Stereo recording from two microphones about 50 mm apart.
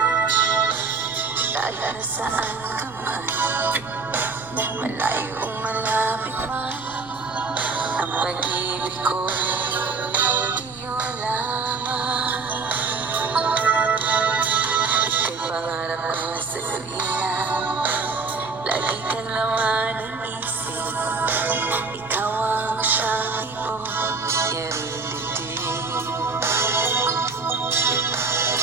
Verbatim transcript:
Kahit nasaan ka man, malayo o malapit man, ang pag-ibig ko iyo lamang. Ika'y pangarap ko sa tuwina, lagi kang laman ng isip. Ikaw ang siyang tipo, yarin dibdib.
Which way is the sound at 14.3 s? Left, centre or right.
Right.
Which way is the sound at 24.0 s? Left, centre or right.
Right.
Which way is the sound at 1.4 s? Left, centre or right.
Right.